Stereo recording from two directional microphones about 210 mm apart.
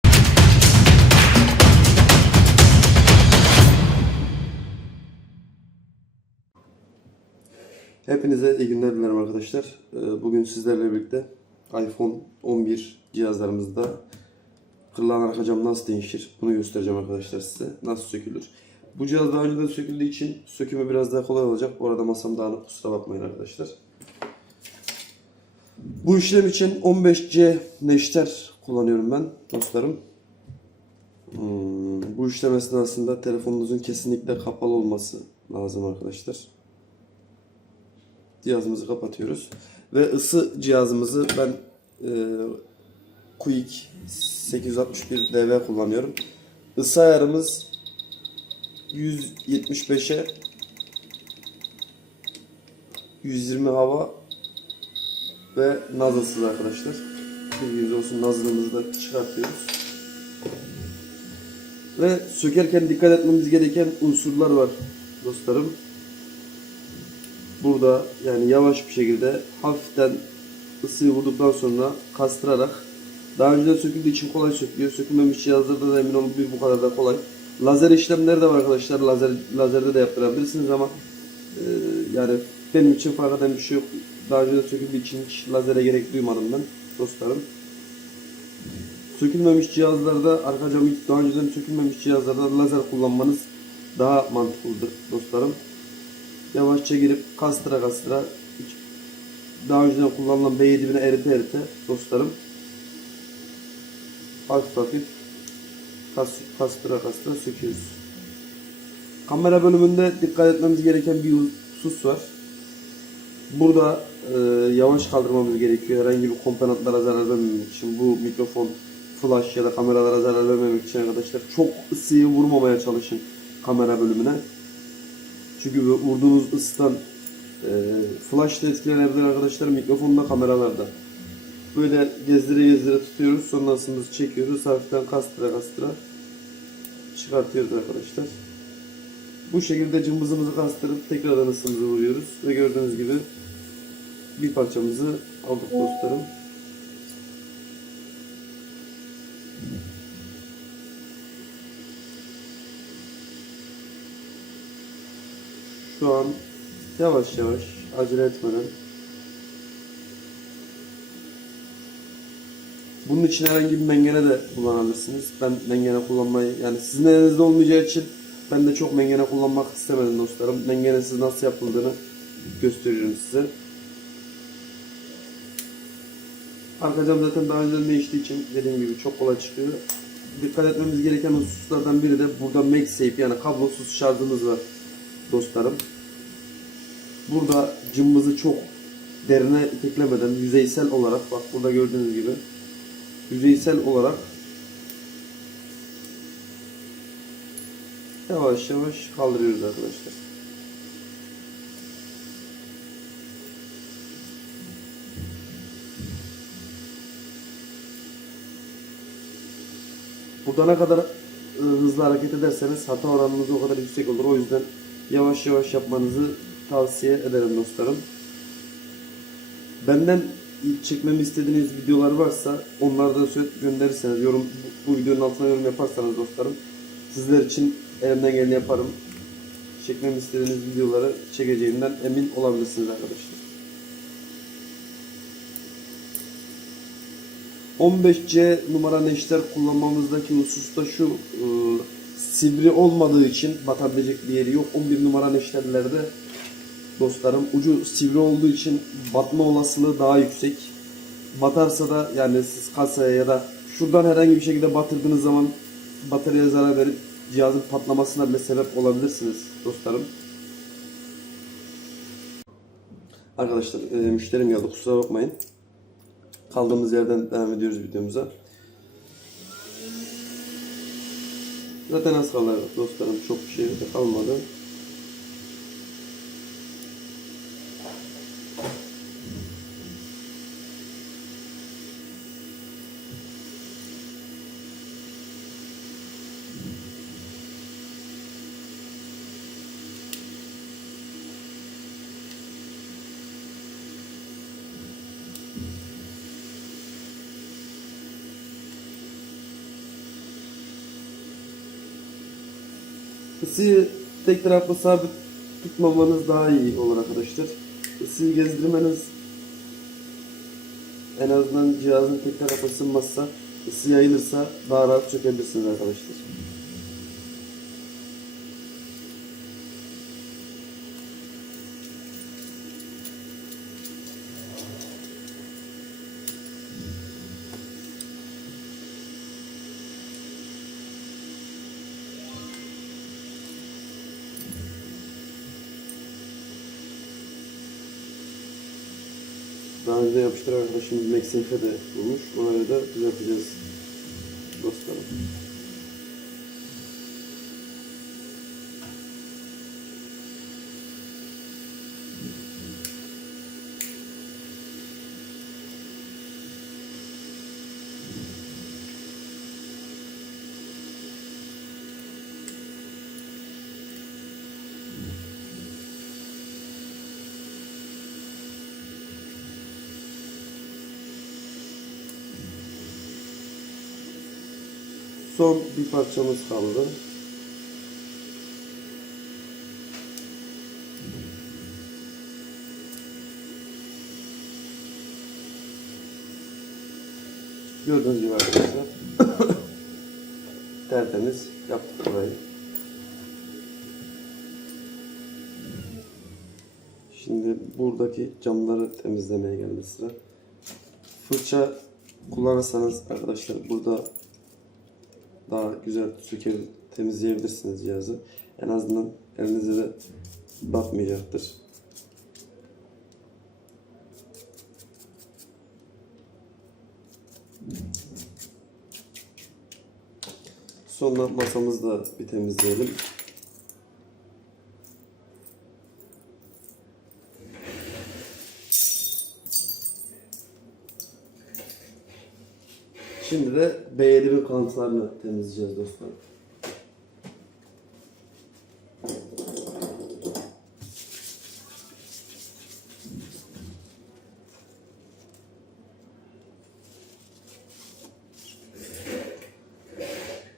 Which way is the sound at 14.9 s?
10° left (ahead or behind).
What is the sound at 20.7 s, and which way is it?
A man's voice, 10° left (ahead or behind).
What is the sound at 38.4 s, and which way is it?
A man's voice, 15° left (ahead or behind).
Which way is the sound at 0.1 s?
Centre (ahead or behind).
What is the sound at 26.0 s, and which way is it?
A man's voice, 15° left (ahead or behind).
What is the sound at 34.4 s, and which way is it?
A man's voice, 15° left (ahead or behind).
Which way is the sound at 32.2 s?
15° left (ahead or behind).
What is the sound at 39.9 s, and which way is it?
A man's voice, 20° left (ahead or behind).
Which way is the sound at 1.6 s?
Centre (ahead or behind).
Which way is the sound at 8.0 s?
10° left (ahead or behind).